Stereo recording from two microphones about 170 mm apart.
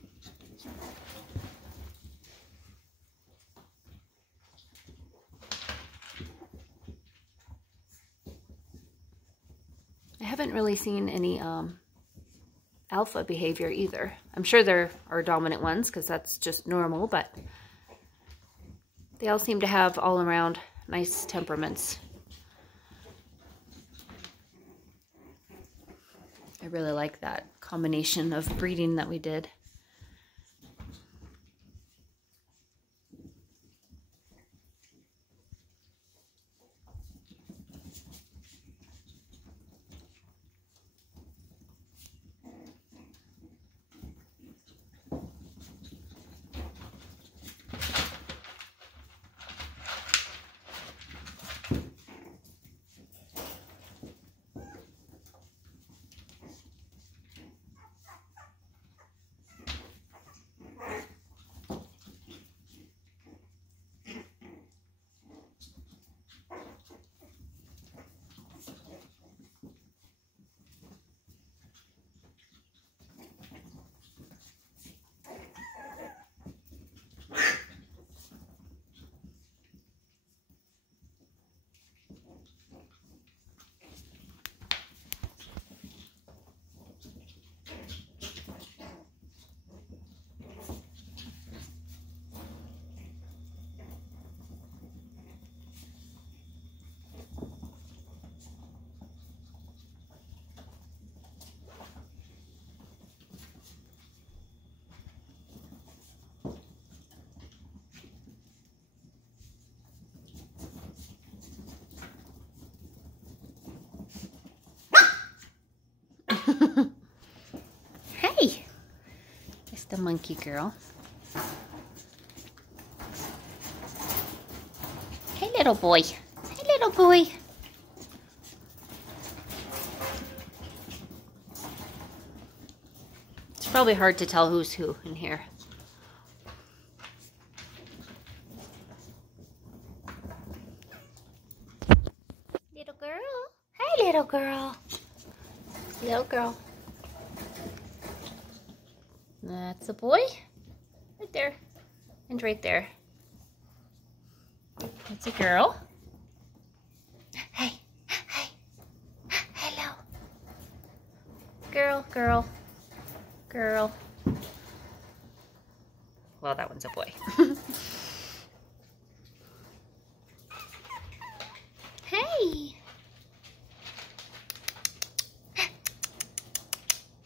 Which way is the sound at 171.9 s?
5° right (ahead or behind).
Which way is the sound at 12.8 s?
10° left (ahead or behind).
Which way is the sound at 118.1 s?
10° left (ahead or behind).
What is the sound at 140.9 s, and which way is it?
Dog, 25° right (ahead or behind).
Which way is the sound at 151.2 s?
Centre (ahead or behind).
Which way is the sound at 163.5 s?
Centre (ahead or behind).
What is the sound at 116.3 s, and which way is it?
Cough, centre (ahead or behind).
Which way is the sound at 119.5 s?
5° left (ahead or behind).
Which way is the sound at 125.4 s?
Centre (ahead or behind).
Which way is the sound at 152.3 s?
Centre (ahead or behind).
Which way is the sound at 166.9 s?
Centre (ahead or behind).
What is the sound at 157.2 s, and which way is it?
Dog, 5° right (ahead or behind).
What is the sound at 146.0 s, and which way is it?
Speech, 5° left (ahead or behind).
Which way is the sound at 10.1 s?
5° left (ahead or behind).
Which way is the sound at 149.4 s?
Centre (ahead or behind).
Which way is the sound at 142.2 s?
10° left (ahead or behind).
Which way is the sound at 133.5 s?
Centre (ahead or behind).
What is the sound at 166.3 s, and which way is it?
Speech, centre (ahead or behind).